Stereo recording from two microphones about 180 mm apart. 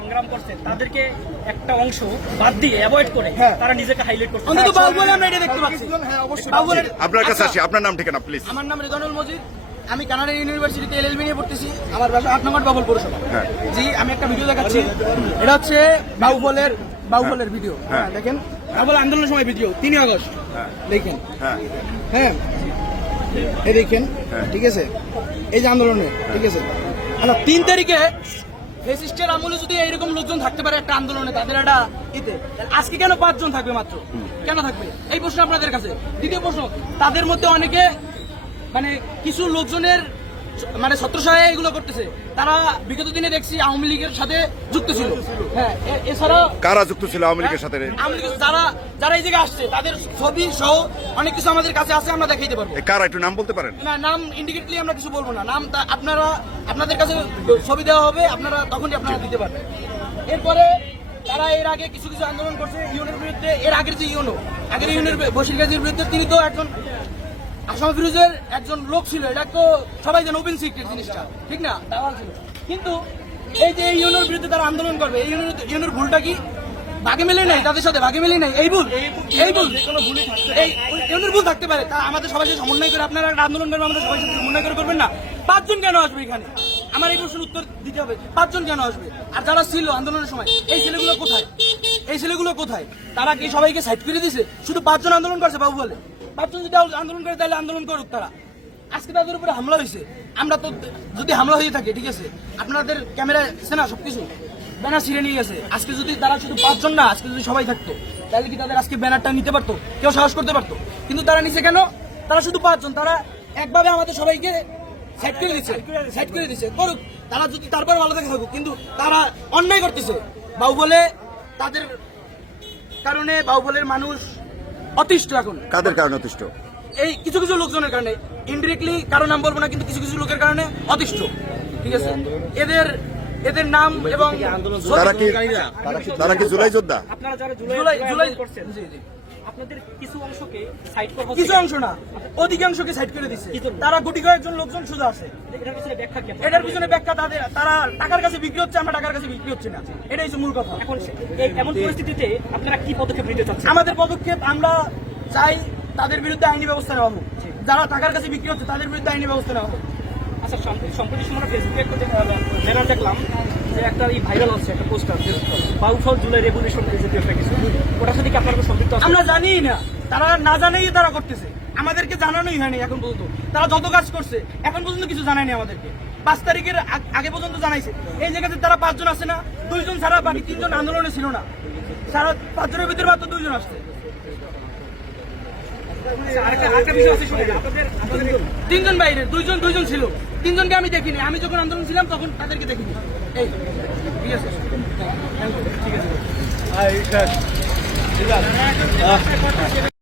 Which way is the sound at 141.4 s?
15° left (ahead or behind).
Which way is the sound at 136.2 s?
25° right (ahead or behind).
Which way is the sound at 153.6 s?
15° left (ahead or behind).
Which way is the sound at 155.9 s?
20° left (ahead or behind).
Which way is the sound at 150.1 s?
15° left (ahead or behind).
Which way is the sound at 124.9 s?
10° left (ahead or behind).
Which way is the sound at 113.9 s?
40° left (ahead or behind).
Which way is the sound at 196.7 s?
Centre (ahead or behind).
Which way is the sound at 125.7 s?
20° right (ahead or behind).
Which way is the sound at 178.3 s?
Centre (ahead or behind).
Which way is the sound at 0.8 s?
90° right.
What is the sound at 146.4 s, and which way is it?
A man's voice, 15° left (ahead or behind).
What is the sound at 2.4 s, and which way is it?
A man's voice, 90° right.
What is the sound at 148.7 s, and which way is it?
A man's voice, 10° left (ahead or behind).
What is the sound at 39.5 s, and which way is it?
Speech, centre (ahead or behind).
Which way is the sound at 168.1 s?
25° right (ahead or behind).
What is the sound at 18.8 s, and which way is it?
A man's voice, 65° left (ahead or behind).